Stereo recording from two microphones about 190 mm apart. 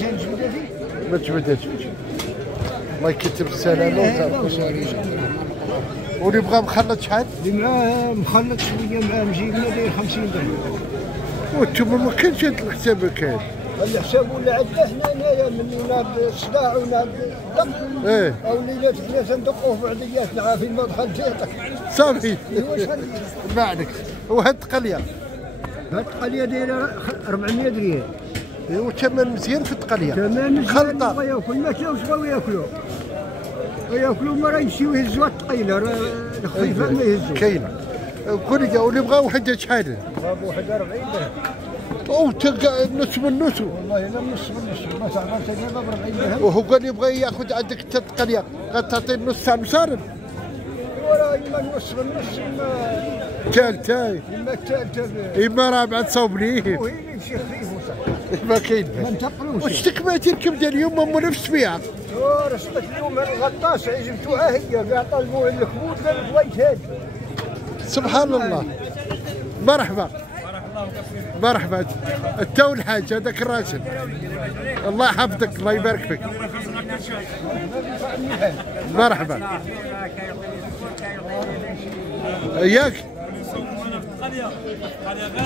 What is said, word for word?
ما تجبدش الله يكتب السلامة واللي بغى مخلط شحال؟ اللي معاه مخلط شوية معاه مجيبنا داير خمسين درهم. وانتوما ما كاينش هاد الحساب كاين؟ الحساب ولا عندنا حنا هنايا من ناض الصداع وناض الدم. ايه. او الليلات حنا تندقوه بعضياتنا عارفين ما دخل جهتك. صافي. ما عليك. وهاد التقلية؟ هاد التقلية دايرة أربعمية ريال. ايوا ثمن مزيان في التقلية. ثمن خلطة. بغا ياكل ما كلاوش بغاو ياكلوا. وياكلوا ما راه يمشيو يهزوا الثقيلة راه الخفيفة ما يهزوا. كاينة. قول لي واللي بغا وحدة شحال؟ بغا وحدة أربعين درهم. او تلقى نص من نص. والله لا نص من نص ما تعرفش انا ب أربعين درهم. وهو قال لي بغا ياخذ عندك حتى التقلية غتعطي نص تاع مسارب. وراه اما نص من نص اما ثالثة اما ثالثة اما رابعة تصاوب ليه. وهي اللي يمشي خفيف وصافي. ما كاين ما نتقلوش. واش تكملتي الكبده اليوم ما نفس فيها؟ رسمت اليوم الغطاس عجبتوها هي كاع طلبوا الكبود قال بغيت هذه. سبحان الله. مرحبا. مرحبا. انت والحاج هذاك الراجل. الله يحفظك الله يبارك فيك. مرحبا. ياك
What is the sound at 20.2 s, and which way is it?
Speech, 25° left (ahead or behind).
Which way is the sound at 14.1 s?
25° left (ahead or behind).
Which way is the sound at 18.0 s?
5° left (ahead or behind).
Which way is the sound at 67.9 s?
Centre (ahead or behind).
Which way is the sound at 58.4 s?
Centre (ahead or behind).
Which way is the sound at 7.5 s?
50° left (ahead or behind).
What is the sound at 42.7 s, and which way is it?
Speech, 5° left (ahead or behind).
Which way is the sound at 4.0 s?
45° left (ahead or behind).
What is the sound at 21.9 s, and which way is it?
Speech, 10° left (ahead or behind).